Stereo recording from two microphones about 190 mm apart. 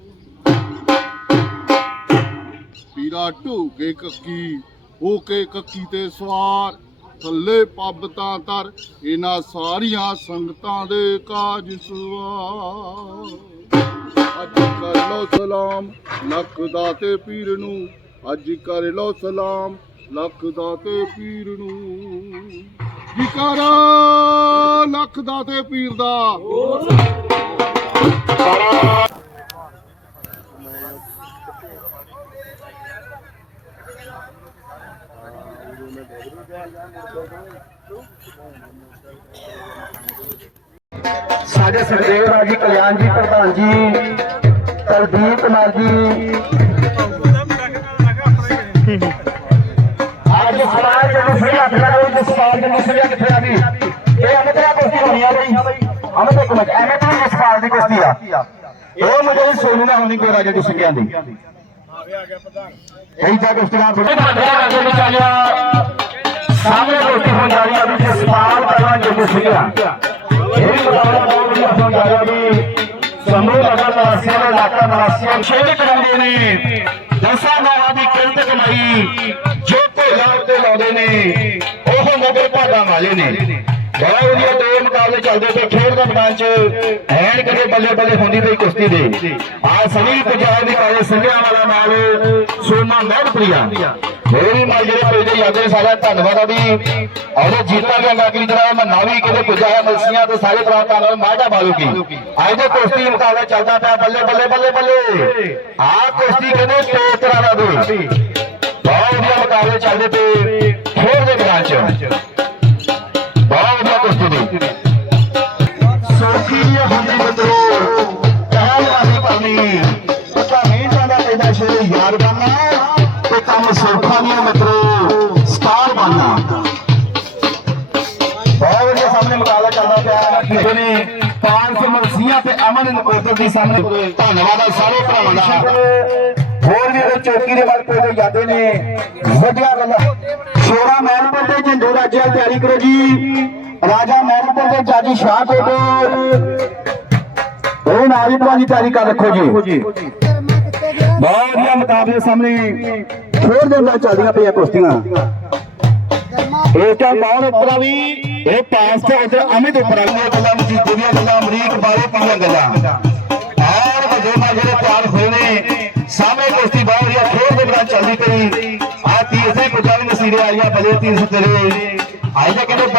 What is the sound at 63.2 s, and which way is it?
A man's voice, 50° left (ahead or behind).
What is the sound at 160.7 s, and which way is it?
Music, 50° right (ahead or behind).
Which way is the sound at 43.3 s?
60° right (ahead or behind).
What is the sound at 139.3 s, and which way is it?
Music, 40° left (ahead or behind).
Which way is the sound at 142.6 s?
55° left (ahead or behind).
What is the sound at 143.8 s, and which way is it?
Music, 40° left (ahead or behind).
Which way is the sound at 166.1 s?
50° right (ahead or behind).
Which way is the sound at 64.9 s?
20° right (ahead or behind).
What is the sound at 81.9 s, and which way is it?
A man's voice, 65° right (ahead or behind).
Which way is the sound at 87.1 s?
65° right (ahead or behind).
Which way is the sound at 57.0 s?
15° left (ahead or behind).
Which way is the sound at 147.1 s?
60° left (ahead or behind).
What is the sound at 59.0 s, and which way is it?
A man's voice, 25° left (ahead or behind).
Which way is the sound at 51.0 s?
10° left (ahead or behind).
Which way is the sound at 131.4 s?
30° left (ahead or behind).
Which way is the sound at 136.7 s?
55° left (ahead or behind).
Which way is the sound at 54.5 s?
35° left (ahead or behind).